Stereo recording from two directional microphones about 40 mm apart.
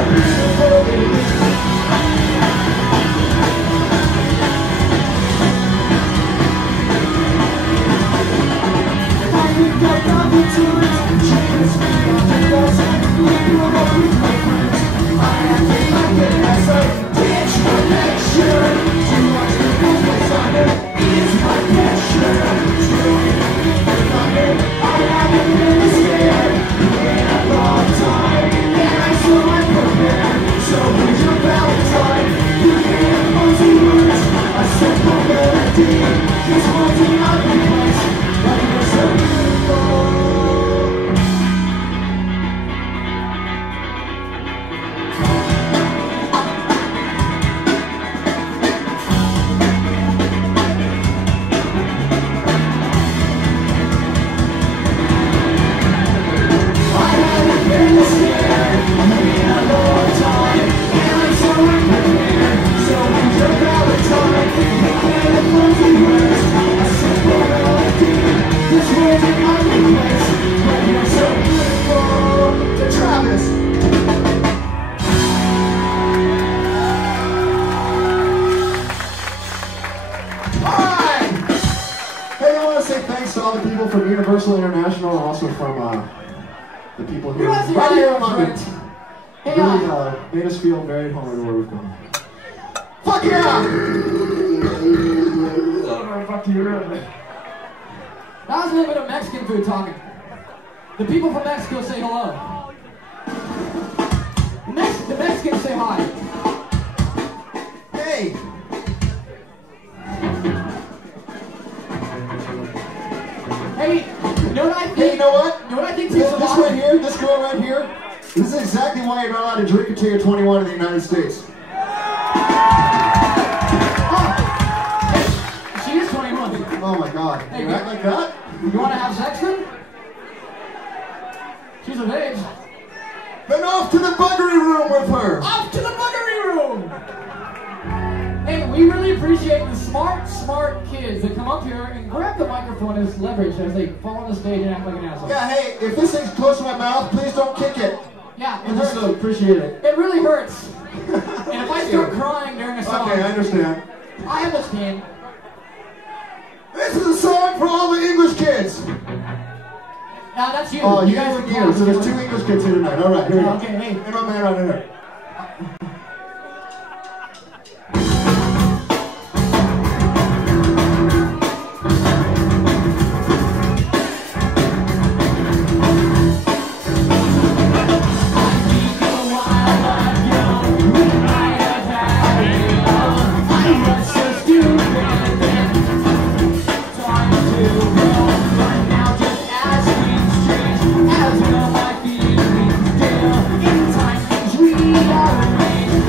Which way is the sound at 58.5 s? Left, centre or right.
Centre.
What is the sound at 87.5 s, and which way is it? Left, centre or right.
Music, left.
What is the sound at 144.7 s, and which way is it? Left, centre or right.
A man's voice, left.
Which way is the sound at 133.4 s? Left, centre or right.
Left.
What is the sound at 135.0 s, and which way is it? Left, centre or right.
A man's voice, left.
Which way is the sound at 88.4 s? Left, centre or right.
Left.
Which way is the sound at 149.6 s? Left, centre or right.
Left.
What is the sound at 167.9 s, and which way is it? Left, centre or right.
Music, left.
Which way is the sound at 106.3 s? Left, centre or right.
Left.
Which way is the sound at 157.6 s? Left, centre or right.
Left.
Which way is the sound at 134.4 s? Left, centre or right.
Left.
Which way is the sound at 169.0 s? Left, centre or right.
Left.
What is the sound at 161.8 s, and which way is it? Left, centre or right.
Speech, left.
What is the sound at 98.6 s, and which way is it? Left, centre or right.
A man's voice, left.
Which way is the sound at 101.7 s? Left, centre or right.
Left.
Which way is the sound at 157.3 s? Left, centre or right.
Left.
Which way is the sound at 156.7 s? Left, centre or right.
Left.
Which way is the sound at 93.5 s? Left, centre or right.
Left.